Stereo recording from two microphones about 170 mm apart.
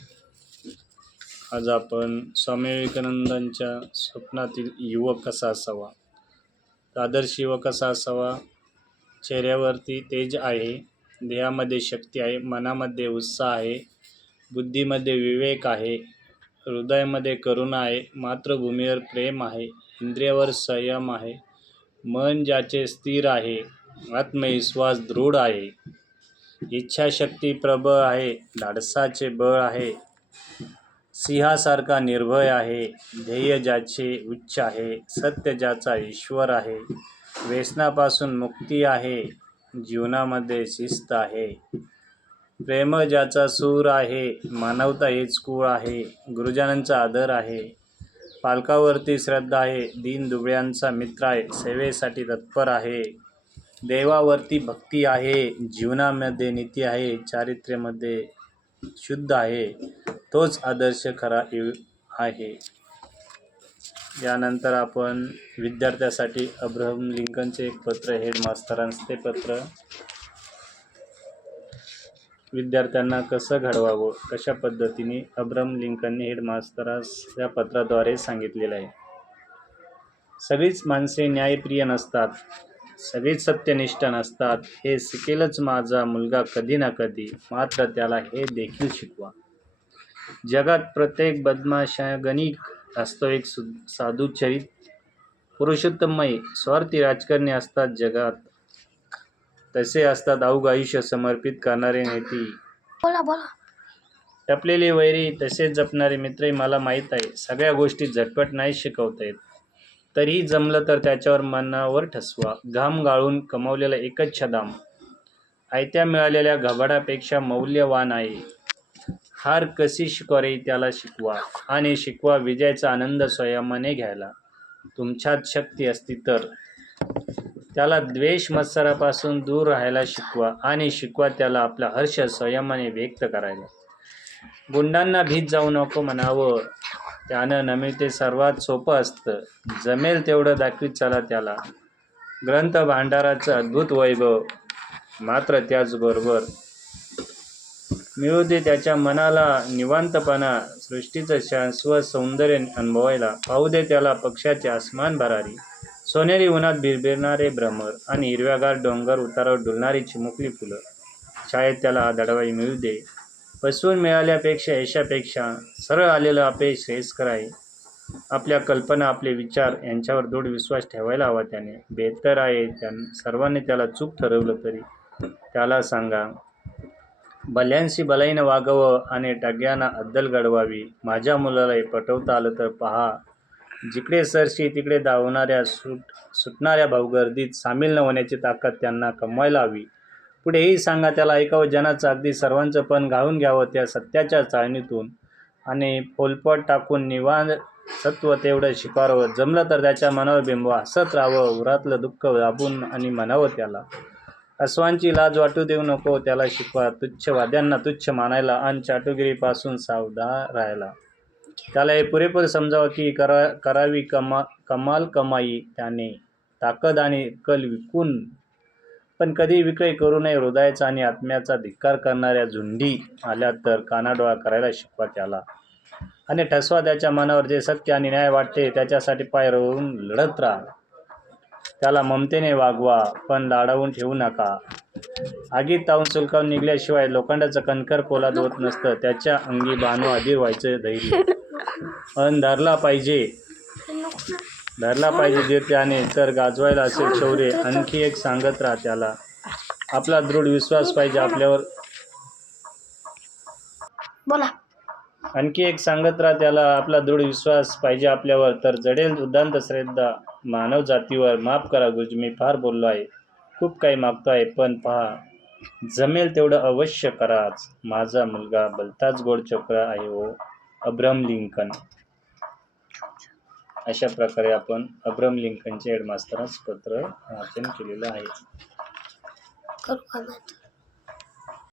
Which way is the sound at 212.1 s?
20° right (ahead or behind).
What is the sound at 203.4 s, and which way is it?
Speech, 20° right (ahead or behind).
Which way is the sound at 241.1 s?
5° right (ahead or behind).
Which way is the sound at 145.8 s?
20° right (ahead or behind).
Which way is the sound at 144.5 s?
90° right.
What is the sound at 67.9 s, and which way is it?
Speech, 10° right (ahead or behind).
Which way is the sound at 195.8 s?
10° right (ahead or behind).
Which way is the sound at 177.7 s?
20° right (ahead or behind).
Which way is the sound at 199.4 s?
Centre (ahead or behind).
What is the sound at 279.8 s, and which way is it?
Speech, 25° left (ahead or behind).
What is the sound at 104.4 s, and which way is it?
Speech, 15° right (ahead or behind).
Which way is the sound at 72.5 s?
5° right (ahead or behind).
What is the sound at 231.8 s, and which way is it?
Speech, 10° right (ahead or behind).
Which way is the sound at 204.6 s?
Centre (ahead or behind).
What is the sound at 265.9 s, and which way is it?
Speech, 15° right (ahead or behind).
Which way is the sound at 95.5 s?
10° right (ahead or behind).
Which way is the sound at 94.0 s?
10° right (ahead or behind).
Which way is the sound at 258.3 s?
10° right (ahead or behind).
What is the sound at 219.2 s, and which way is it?
Speech, 20° right (ahead or behind).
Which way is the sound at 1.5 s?
5° right (ahead or behind).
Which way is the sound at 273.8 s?
15° right (ahead or behind).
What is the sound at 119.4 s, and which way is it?
Speech, 10° right (ahead or behind).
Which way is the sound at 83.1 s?
10° right (ahead or behind).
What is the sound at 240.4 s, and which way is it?
Speech, 25° right (ahead or behind).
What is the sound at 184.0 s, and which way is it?
Speech, 5° right (ahead or behind).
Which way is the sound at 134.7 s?
10° right (ahead or behind).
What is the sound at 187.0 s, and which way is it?
Speech, centre (ahead or behind).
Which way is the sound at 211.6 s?
20° right (ahead or behind).